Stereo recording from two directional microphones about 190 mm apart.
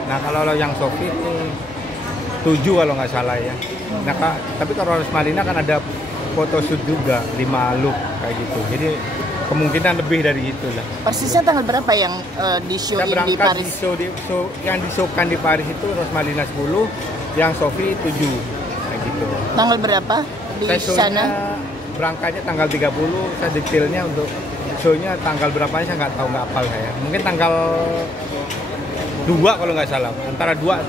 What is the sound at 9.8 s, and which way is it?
Speech, 5° left (ahead or behind).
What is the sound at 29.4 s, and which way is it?
A man's voice, 5° left (ahead or behind).